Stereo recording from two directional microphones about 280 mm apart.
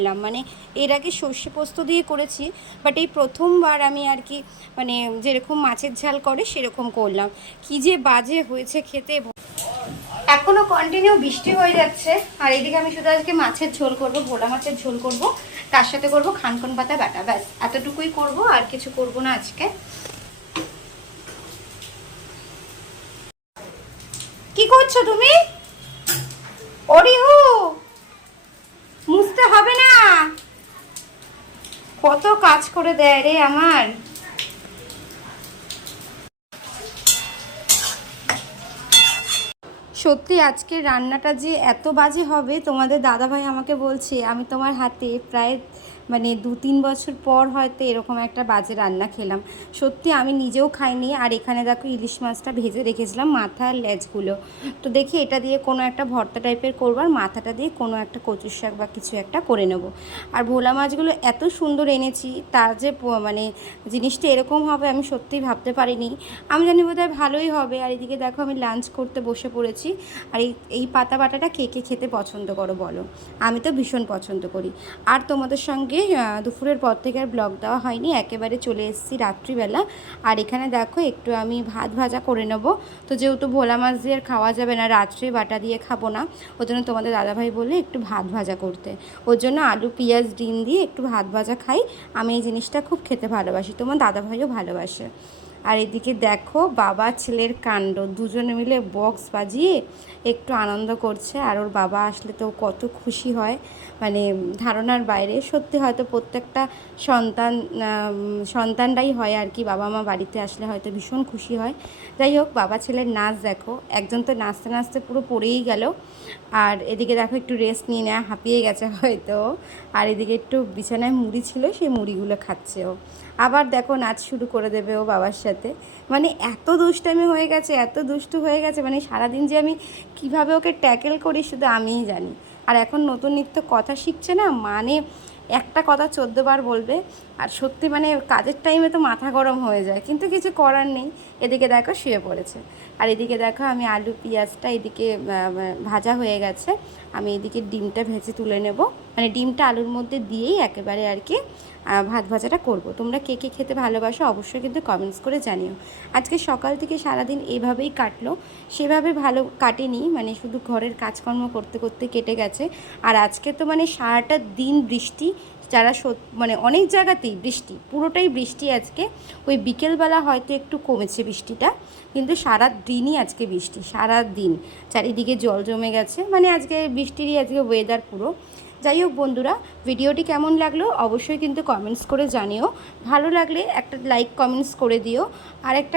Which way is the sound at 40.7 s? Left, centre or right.
Centre.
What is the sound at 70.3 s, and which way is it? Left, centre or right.
A woman's voice, centre.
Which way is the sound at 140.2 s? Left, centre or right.
Centre.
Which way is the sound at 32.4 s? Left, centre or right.
Centre.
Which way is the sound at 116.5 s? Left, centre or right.
Centre.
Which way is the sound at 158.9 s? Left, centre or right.
Centre.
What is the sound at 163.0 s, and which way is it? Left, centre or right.
A woman's voice, centre.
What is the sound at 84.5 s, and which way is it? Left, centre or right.
A woman's voice, centre.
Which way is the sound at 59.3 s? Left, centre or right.
Centre.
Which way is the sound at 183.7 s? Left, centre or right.
Centre.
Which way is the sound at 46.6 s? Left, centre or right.
Centre.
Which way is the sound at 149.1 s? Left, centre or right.
Centre.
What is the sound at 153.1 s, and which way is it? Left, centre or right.
A woman's voice, centre.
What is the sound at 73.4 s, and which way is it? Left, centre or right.
A woman's voice, centre.